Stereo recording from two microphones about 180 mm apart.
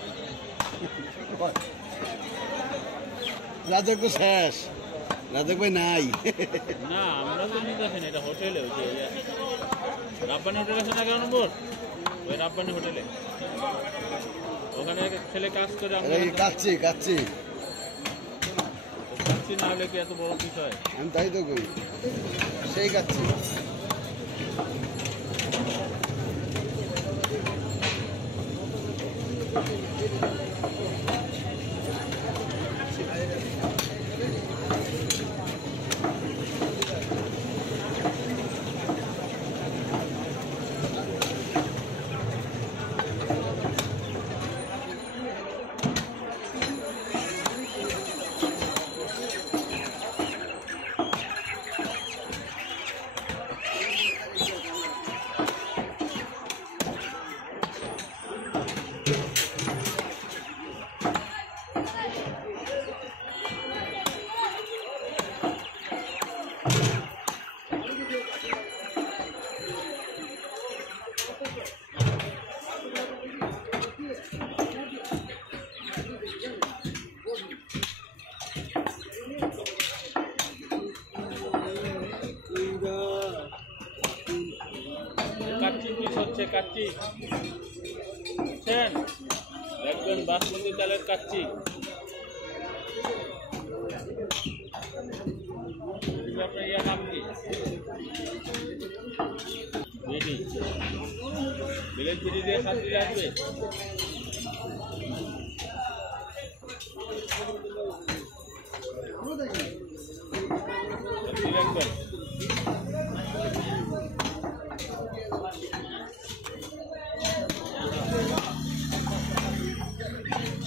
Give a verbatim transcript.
রাজাক তো শেষ, রাজাক ভাই নাই। না আমরা তো নিতে আসি না, এটা হোটেলে হচ্ছে রাব্বানি হোটেল আছে না এগারো নম্বর, ওই রাব্বানি হোটেলে ওখানে ছেলে কাজ করে। কাচ্ছি কাচ্ছি কাচ্ছি না হলে কি এত বড় বিষয়? আমি তাই তো কই, সেই কাচ্ছি। কাচ্চি বুঝছেন, দেখবেন বাসমতি চালের কাচ্চি। আপনার ইয়ার নাম কি? বিডি বিলেজ বিডি দিয়ে সাত দিলে আসবে। রাখবেন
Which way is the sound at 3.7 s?
60° right (ahead or behind).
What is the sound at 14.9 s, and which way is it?
Speech, 45° left (ahead or behind).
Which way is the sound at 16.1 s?
65° right (ahead or behind).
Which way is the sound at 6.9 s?
40° left (ahead or behind).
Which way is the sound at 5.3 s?
55° right (ahead or behind).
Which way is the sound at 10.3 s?
45° left (ahead or behind).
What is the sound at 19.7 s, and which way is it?
Speech, 45° left (ahead or behind).